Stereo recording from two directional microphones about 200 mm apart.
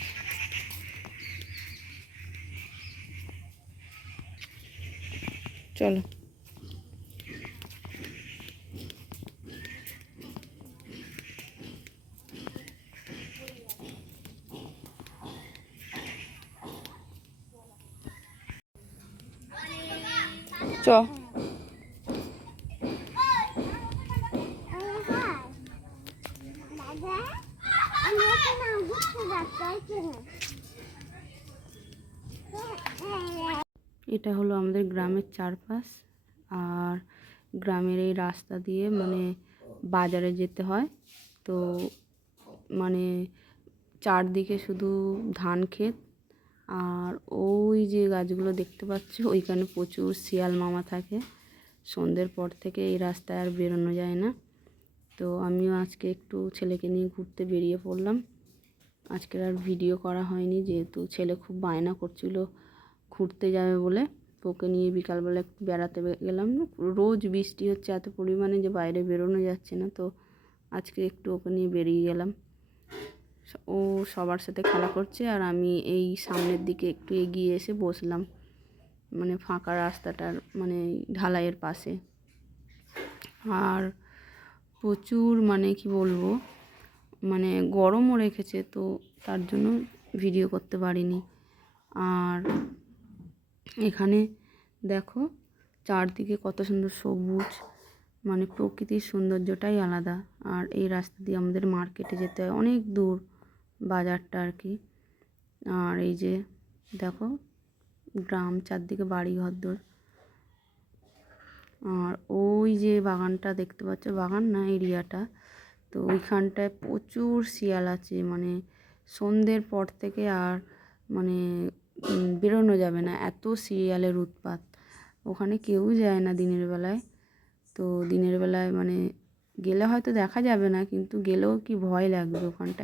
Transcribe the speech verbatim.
চলো চ এটা হলো আমাদের গ্রামের চারপাশ আর গ্রামের এই রাস্তা দিয়ে মানে বাজারে যেতে হয় তো মানে চারদিকে শুধু ধান ক্ষেত আর ওই যে গাছগুলো দেখতে পাচ্ছ ওইখানে প্রচুর শিয়াল মামা থাকে সন্ধ্যের পর থেকে এই রাস্তায় আর বেরোনো যায় না তো আমিও আজকে একটু ছেলেকে নিয়ে ঘুরতে বেরিয়ে পড়লাম আজকে আর ভিডিও করা হয়নি যেহেতু ছেলে খুব বায়না করছিল ঘুরতে যাবে বলে ওকে নিয়ে বিকালবেলা একটু বেড়াতে গেলাম রোজ বৃষ্টি হচ্ছে এত পরিমাণে যে বাইরে বেরোনো যাচ্ছে না তো আজকে একটু ওকে নিয়ে বেরিয়ে গেলাম ও সবার সাথে খেলা করছে আর আমি এই সামনের দিকে একটু এগিয়ে এসে বসলাম মানে ফাঁকা রাস্তাটার মানে ঢালাইয়ের পাশে আর প্রচুর মানে কি বলবো মানে গরমও রেখেছে তো তার জন্য ভিডিও করতে পারিনি আর এখানে দেখো চারদিকে কত সুন্দর সবুজ মানে প্রকৃতির সৌন্দর্যটাই আলাদা আর এই রাস্তা দিয়ে আমাদের মার্কেটে যেতে হয় অনেক দূর বাজারটা আর কি আর এই যে দেখো গ্রাম চারদিকে বাড়ি ঘরদোর আর ওই যে বাগানটা দেখতে পাচ্ছ বাগান না এরিয়াটা তো ওইখানটায় প্রচুর শিয়াল আছে মানে সন্ধ্যের পর থেকে আর মানে বেরোনো যাবে না এত শিয়ালের উৎপাত ওখানে কেউ যায় না দিনের বেলায় তো দিনের বেলায় মানে গেলে হয়তো দেখা যাবে না কিন্তু গেলেও কি ভয় লাগবে ওখানটায়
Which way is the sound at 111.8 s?
Centre (ahead or behind).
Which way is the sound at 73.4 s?
5° right (ahead or behind).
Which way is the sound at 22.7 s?
60° left (ahead or behind).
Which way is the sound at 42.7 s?
5° right (ahead or behind).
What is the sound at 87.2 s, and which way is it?
Speech, centre (ahead or behind).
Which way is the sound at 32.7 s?
5° left (ahead or behind).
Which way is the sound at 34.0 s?
10° right (ahead or behind).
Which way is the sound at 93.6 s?
5° right (ahead or behind).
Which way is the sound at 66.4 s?
10° right (ahead or behind).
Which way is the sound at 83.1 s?
5° right (ahead or behind).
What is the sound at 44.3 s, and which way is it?
Speech, 5° right (ahead or behind).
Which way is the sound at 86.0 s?
10° right (ahead or behind).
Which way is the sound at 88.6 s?
Centre (ahead or behind).